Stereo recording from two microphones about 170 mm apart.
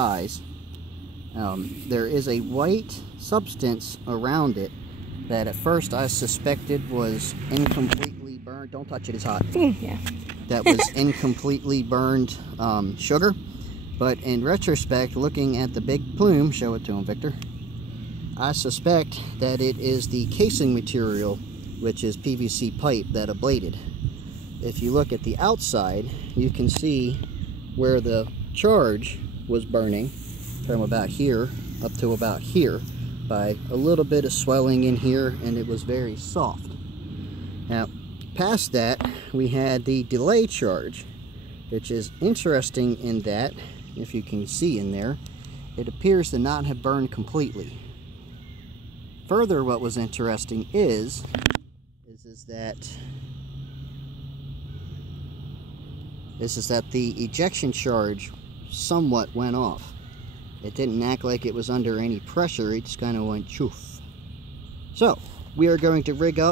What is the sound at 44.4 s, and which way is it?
Speech, 35° right (ahead or behind).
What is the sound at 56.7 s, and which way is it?
Speech, 55° right (ahead or behind).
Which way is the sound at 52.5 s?
50° right (ahead or behind).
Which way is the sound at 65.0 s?
45° right (ahead or behind).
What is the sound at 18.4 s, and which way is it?
Speech, 40° right (ahead or behind).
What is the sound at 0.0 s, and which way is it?
Speech, 30° right (ahead or behind).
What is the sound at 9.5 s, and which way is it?
Speech, 10° right (ahead or behind).